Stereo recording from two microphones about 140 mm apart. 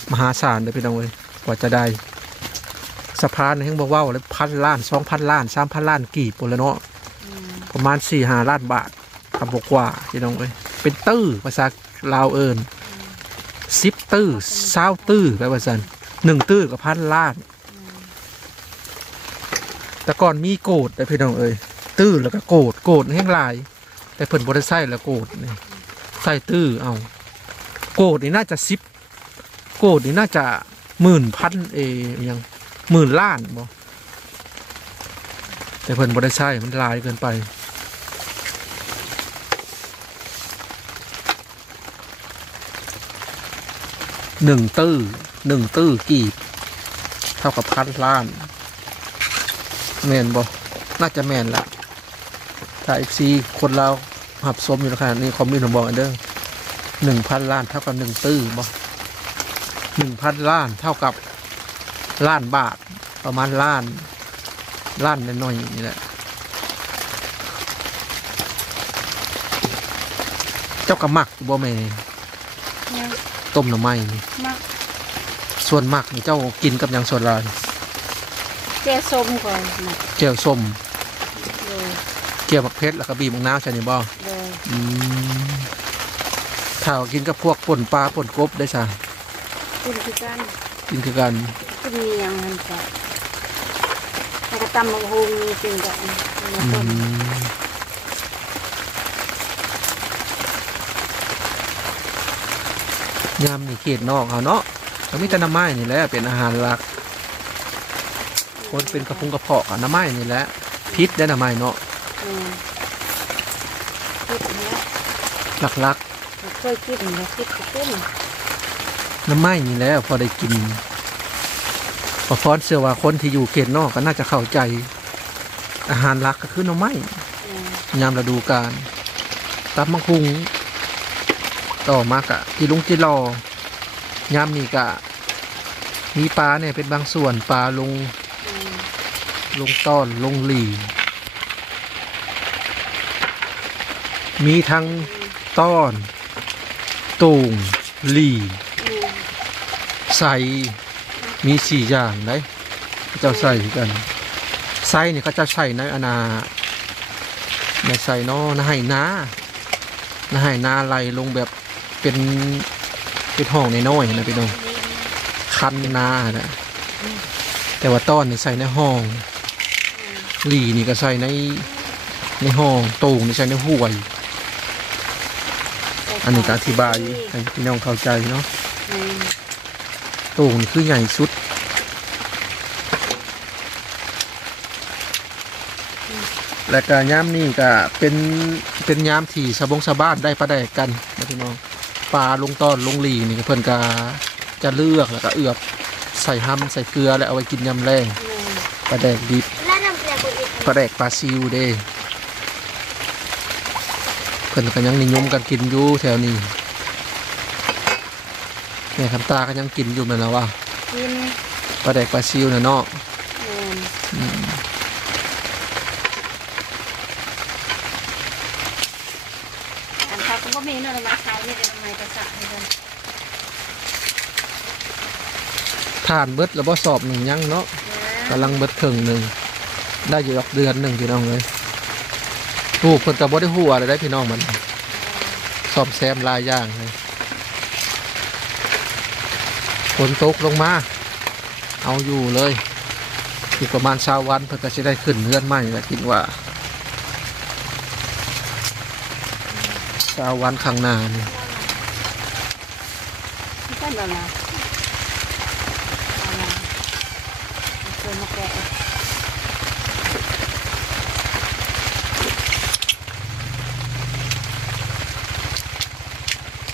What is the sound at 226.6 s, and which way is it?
Speech, 40° right (ahead or behind).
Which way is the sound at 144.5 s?
15° left (ahead or behind).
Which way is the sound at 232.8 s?
Centre (ahead or behind).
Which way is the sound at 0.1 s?
5° right (ahead or behind).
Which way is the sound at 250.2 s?
Centre (ahead or behind).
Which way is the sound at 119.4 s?
10° right (ahead or behind).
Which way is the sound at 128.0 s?
Centre (ahead or behind).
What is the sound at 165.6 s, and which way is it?
Speech, 5° right (ahead or behind).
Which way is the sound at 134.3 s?
Centre (ahead or behind).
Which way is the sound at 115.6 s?
10° right (ahead or behind).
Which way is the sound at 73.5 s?
Centre (ahead or behind).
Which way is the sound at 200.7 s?
5° right (ahead or behind).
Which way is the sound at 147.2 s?
15° left (ahead or behind).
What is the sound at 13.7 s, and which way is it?
Speech, 5° left (ahead or behind).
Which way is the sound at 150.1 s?
5° left (ahead or behind).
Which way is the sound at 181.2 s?
5° left (ahead or behind).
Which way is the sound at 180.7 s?
15° left (ahead or behind).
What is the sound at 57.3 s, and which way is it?
Speech, 20° right (ahead or behind).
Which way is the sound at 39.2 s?
90° left.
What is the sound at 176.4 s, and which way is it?
Speech, 10° left (ahead or behind).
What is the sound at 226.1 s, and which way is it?
Speech, 25° right (ahead or behind).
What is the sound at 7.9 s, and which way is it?
Speech, 10° left (ahead or behind).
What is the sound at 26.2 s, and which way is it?
Speech, centre (ahead or behind).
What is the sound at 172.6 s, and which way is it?
Speech, 5° left (ahead or behind).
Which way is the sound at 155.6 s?
Centre (ahead or behind).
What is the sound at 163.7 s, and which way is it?
Speech, 5° right (ahead or behind).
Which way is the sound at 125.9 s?
5° right (ahead or behind).